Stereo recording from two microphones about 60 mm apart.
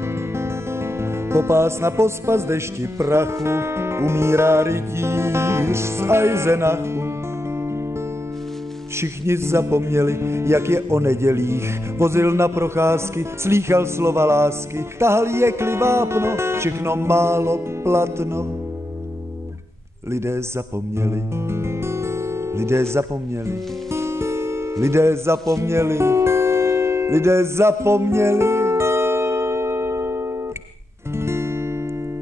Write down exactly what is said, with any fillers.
Popás na pospas dešti prachu umírá rytíř z Eisenachu. Všichni zapomněli, jak je o nedělích vozil na procházky, slýchal slova lásky, tahal jekli vápno, všechno málo platno. Lidé zapomněli, lidé zapomněli, lidé zapomněli, lidé zapomněli.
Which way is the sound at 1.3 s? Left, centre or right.
Right.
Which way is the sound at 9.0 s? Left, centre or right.
Right.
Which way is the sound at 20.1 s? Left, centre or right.
Right.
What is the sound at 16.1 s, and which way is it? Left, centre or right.
Music, right.